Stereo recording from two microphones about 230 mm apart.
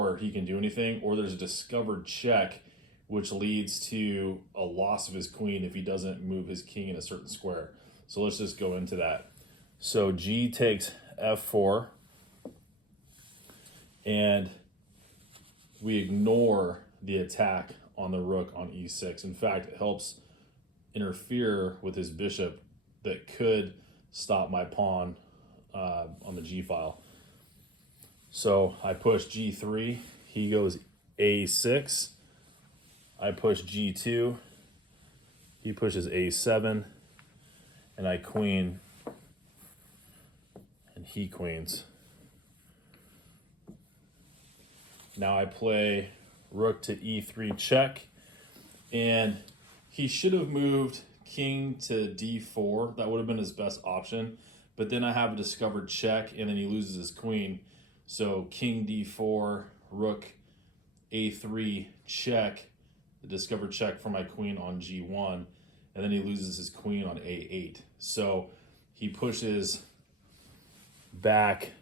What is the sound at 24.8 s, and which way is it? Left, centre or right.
Speech, right.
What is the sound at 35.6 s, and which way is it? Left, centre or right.
Speech, centre.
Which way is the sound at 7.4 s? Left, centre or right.
Right.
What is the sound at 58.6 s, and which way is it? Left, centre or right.
Speech, right.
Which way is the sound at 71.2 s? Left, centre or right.
Centre.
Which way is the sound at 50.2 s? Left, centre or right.
Right.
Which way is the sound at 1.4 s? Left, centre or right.
Right.